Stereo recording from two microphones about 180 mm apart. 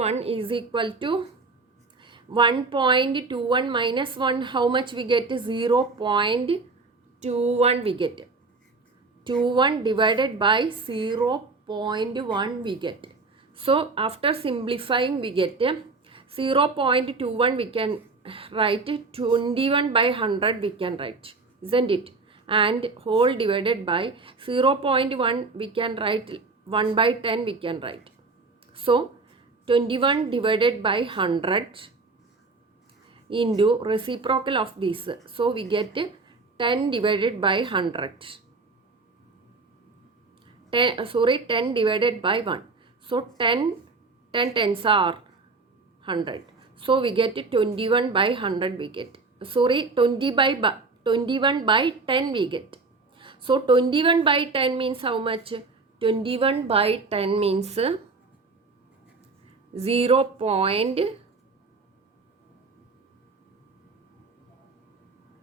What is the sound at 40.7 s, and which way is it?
Speech, 30° right (ahead or behind).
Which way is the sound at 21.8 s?
30° right (ahead or behind).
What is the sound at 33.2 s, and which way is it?
Speech, 30° right (ahead or behind).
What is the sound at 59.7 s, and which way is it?
A woman's voice, 35° right (ahead or behind).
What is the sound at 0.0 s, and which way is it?
A woman's voice, 35° right (ahead or behind).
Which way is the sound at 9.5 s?
25° right (ahead or behind).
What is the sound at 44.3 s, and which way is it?
A woman's voice, 30° right (ahead or behind).